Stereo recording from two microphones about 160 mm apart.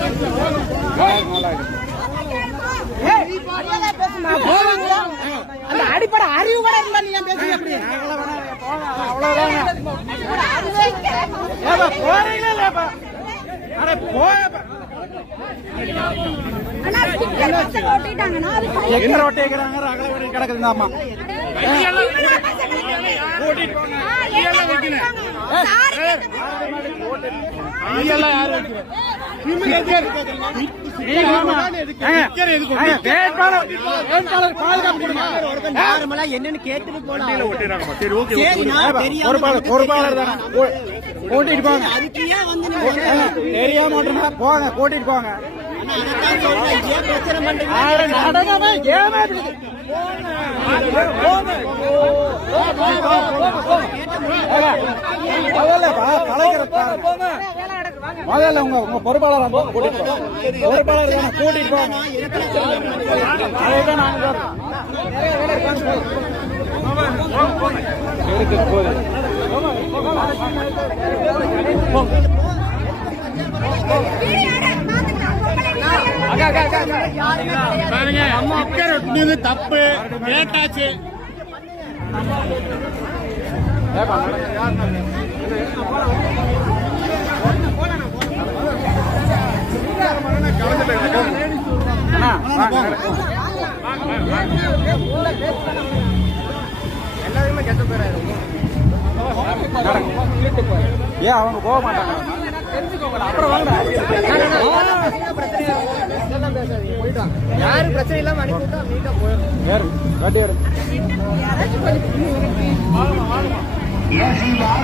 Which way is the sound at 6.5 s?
30° right (ahead or behind).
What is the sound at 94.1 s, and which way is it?
Speech, centre (ahead or behind).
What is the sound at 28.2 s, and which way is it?
Speech, 35° right (ahead or behind).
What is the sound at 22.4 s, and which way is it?
Chatter, 55° right (ahead or behind).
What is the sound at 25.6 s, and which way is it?
Speech, 70° right (ahead or behind).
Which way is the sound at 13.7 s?
45° left (ahead or behind).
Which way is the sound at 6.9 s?
45° right (ahead or behind).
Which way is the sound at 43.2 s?
35° right (ahead or behind).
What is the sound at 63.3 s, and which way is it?
Speech, 50° right (ahead or behind).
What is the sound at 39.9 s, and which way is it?
A man's voice, 10° right (ahead or behind).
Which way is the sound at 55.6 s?
20° right (ahead or behind).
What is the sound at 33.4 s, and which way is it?
A man's voice, 15° right (ahead or behind).